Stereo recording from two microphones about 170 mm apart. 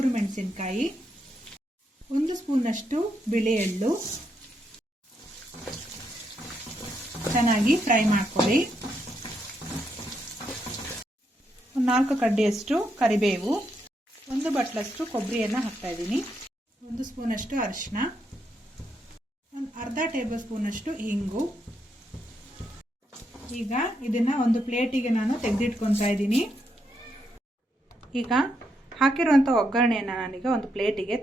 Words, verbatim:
ಮೆಣಸಿನಕಾಯಿ, ಒಂದು ಸ್ಪೂನಷ್ಟು ಬಿಳಿ ಎಳ್ಳು ಚೆನ್ನಾಗಿ ಫ್ರೈ ಮಾಡ್ಕೊಳ್ಳಿ. ಒಂದು ನಾಲ್ಕು ಕಡ್ಡಿಯಷ್ಟು ಕರಿಬೇವು, ಒಂದು ಬಟ್ಲಷ್ಟು ಕೊಬ್ಬರಿಯನ್ನು ಹಾಕ್ತಾ ಇದ್ದೀನಿ, ಒಂದು ಸ್ಪೂನಷ್ಟು ಅರಿಶಿನ, ಒಂದು ಅರ್ಧ ಟೇಬಲ್ ಸ್ಪೂನಷ್ಟು ಹಿಂಗು. ಈಗ ಇದನ್ನ ಒಂದು ಪ್ಲೇಟಿಗೆ ನಾನು ತೆಗೆದಿಟ್ಕೊತಾ ಇದ್ದೀನಿ. ಈಗ ಹಾಕಿರುವಂಥ ಒಗ್ಗರಣೆಯನ್ನು ನಾನೀಗ ಒಂದು ಪ್ಲೇಟಿಗೆ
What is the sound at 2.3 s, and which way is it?
Speech, 45° right (ahead or behind).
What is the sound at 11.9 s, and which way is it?
Speech, 5° right (ahead or behind).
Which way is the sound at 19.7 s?
50° right (ahead or behind).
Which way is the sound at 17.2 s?
50° right (ahead or behind).